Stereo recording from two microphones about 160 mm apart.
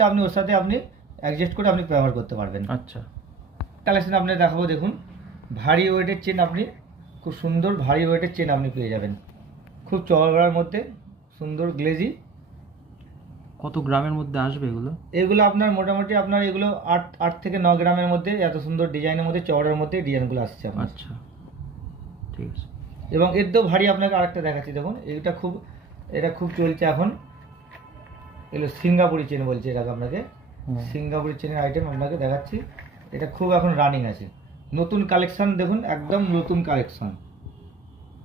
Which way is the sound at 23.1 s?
70° right (ahead or behind).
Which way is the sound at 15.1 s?
70° right (ahead or behind).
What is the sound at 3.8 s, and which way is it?
Speech, 80° right.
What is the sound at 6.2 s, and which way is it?
A man's voice, 65° right (ahead or behind).